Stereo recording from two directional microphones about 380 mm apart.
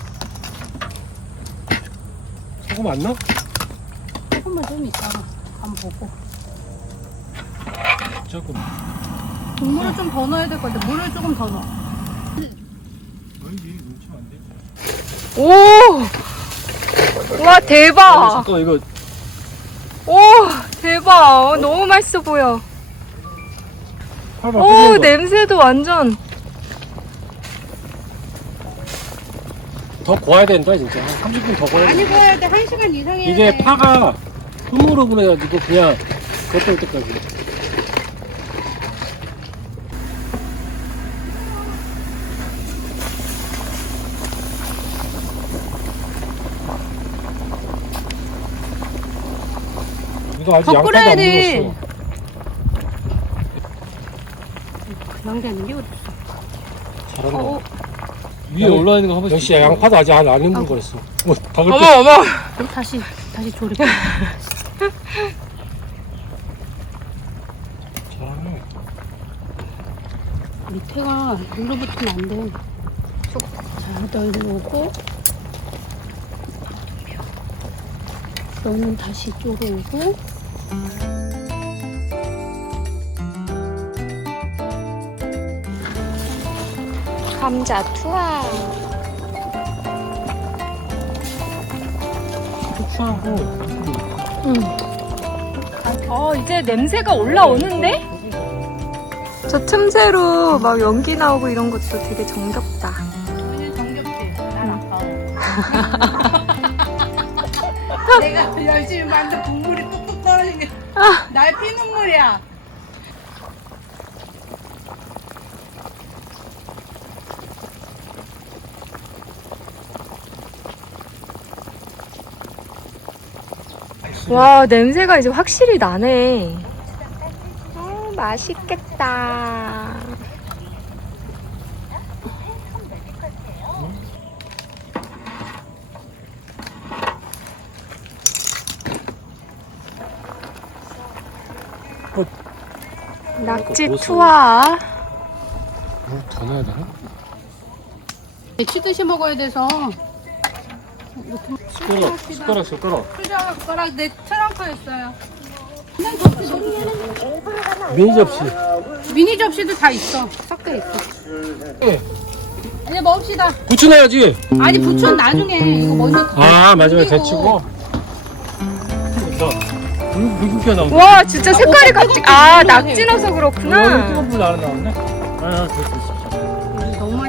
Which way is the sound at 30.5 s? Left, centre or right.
Centre.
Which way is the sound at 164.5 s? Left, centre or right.
Centre.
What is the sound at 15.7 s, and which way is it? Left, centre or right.
Speech, centre.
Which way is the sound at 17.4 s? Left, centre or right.
Centre.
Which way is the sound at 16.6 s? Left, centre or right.
Left.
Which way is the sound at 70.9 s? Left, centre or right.
Centre.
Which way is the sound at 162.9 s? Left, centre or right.
Centre.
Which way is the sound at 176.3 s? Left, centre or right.
Centre.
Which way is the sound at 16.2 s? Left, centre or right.
Centre.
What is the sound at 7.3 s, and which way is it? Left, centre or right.
Coin, centre.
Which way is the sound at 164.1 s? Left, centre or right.
Centre.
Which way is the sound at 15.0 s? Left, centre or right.
Centre.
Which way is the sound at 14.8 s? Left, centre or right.
Left.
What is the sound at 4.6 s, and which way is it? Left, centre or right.
Speech, centre.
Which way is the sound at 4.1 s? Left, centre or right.
Left.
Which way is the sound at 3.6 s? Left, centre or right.
Centre.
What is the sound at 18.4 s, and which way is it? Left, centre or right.
Speech, centre.